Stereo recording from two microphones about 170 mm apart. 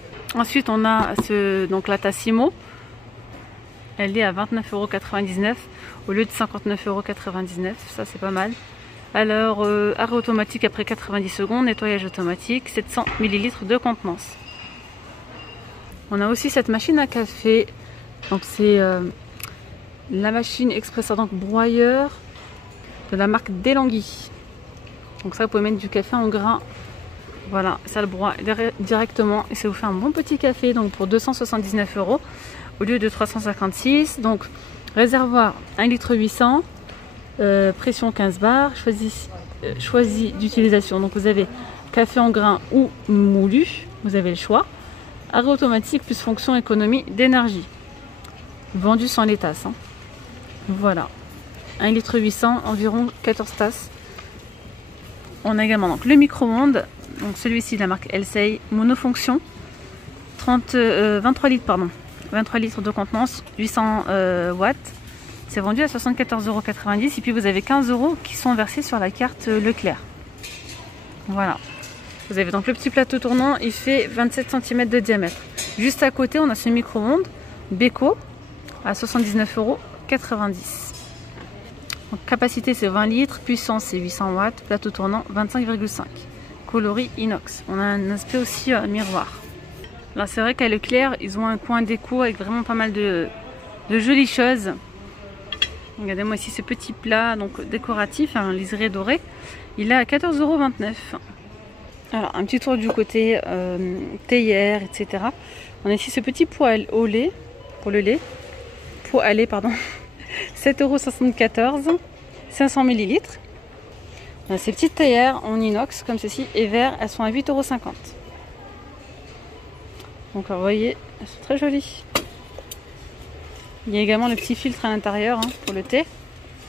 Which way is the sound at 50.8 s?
35° left (ahead or behind).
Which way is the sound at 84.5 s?
20° left (ahead or behind).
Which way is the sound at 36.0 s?
30° left (ahead or behind).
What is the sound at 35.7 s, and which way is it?
Speech, 10° left (ahead or behind).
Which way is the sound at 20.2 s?
20° left (ahead or behind).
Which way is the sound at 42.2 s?
35° left (ahead or behind).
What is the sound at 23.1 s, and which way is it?
Speech, 15° left (ahead or behind).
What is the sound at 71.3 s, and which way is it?
Speech, centre (ahead or behind).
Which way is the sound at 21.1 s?
30° left (ahead or behind).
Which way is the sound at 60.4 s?
5° left (ahead or behind).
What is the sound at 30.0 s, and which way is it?
Speech, 25° left (ahead or behind).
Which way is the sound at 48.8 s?
30° left (ahead or behind).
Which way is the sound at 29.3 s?
15° left (ahead or behind).